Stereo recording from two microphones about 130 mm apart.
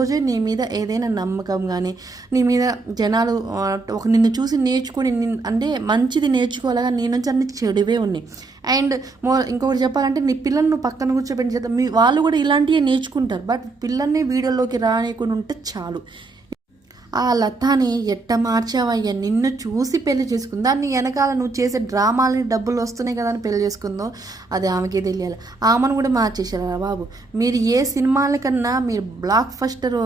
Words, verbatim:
రోజే నీ మీద ఏదైనా నమ్మకం కానీ నీ మీద జనాలు ఒక నిన్ను చూసి నేర్చుకొని అంటే మంచిది నేర్చుకోవాలగా నీ నుంచి అన్ని చెడువే ఉన్నాయి. అండ్ మో ఇంకొకటి చెప్పాలంటే నీ పిల్లల్ని నువ్వు పక్కన కూర్చోబెట్టి చేద్దాం మీ వాళ్ళు కూడా ఇలాంటివి నేర్చుకుంటారు. బట్ పిల్లల్ని వీడియోలోకి రానియకుండా ఉంటే చాలు. ఆ లతాని ఎట్ట మార్చావయ్యా, నిన్ను చూసి పెళ్లి చేసుకుంది, దాన్ని వెనకాల నువ్వు చేసే డ్రామాలని డబ్బులు వస్తున్నాయి కదా అని పెళ్లి చేసుకుందో అది ఆమెకే తెలియాలి. ఆమెను కూడా మార్చేసారా బాబు. మీరు ఏ సినిమాల కన్నా మీరు బ్లాక్ బస్టర్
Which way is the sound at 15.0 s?
30° right (ahead or behind).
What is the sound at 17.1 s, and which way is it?
A woman's voice, 30° right (ahead or behind).